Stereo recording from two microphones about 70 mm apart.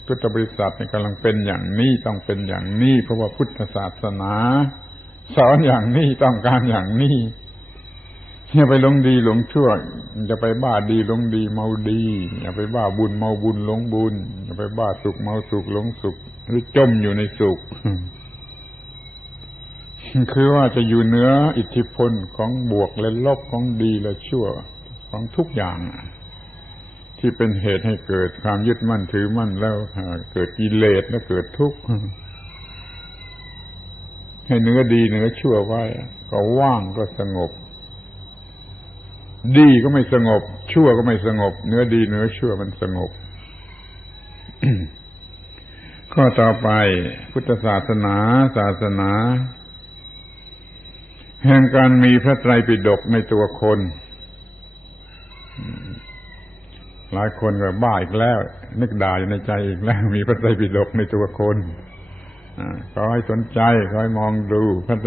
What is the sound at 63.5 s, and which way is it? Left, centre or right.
Mantra, centre.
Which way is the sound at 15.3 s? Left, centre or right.
Centre.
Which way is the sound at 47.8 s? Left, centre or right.
Centre.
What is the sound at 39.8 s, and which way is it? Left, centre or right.
A man's voice, centre.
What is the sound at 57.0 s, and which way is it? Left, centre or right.
A man's voice, centre.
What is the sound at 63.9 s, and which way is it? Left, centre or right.
A man's voice, centre.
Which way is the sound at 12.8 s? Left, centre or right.
Centre.